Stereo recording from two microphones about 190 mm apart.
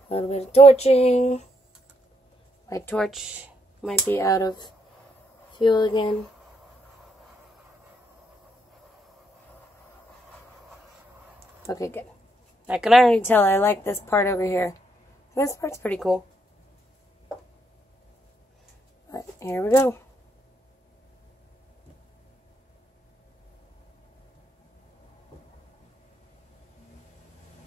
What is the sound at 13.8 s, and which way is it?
Speech, 15° left (ahead or behind).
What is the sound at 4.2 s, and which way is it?
Speech, 20° left (ahead or behind).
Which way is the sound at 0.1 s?
30° left (ahead or behind).